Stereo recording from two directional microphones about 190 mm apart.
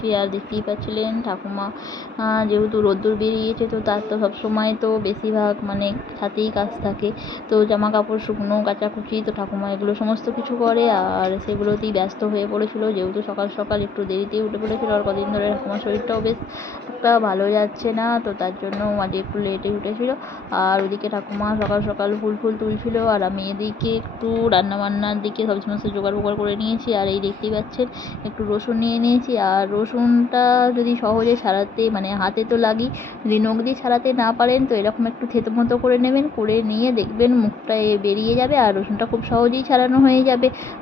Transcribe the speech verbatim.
আর দেখতেই পাচ্ছিলেন ঠাকুমা যেহেতু রোদ্দুর বেরিয়েছে তো তার তো সবসময় তো বেশিরভাগ মানে ছাতেই কাজ থাকে, তো জামা কাপড় শুকনো কাচাকুচি তো ঠাকুমা এগুলো সমস্ত কিছু করে আর সেগুলোতেই ব্যস্ত হয়ে পড়েছিল। যেহেতু সকাল সকাল একটু দেরিতেই উঠে পড়েছিল আর কদিন ধরে ঠাকুমার শরীরটাও বেশ একটা ভালো যাচ্ছে না, তো তার জন্য আজ একটু লেটে উঠেছিল। আর ওদিকে ঠাকুমা সকাল সকাল ফুল ফুল তুলছিল আর আমি এদিকে একটু রান্নাবান্নার দিকে সব সমস্ত জোগাড় ফোগাড় করে নিয়েছি। আর এই দেখতেই পাচ্ছেন একটু রসুন নিয়ে নিয়েছি, আর রসুনটা যদি সহজে ছাড়াতে মানে হাতে তো লাগি, যদি নখ দিয়ে ছাড়াতে না পারেন তো এরকম একটু থেতো মতো করে নেবেন, করে নিয়ে দেখবেন মুখটা বেরিয়ে যাবে আর রসুনটা খুব সহজেই ছাড়ানো হয়ে যাবে।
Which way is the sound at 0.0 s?
20° left (ahead or behind).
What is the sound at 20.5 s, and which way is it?
Speech, 15° left (ahead or behind).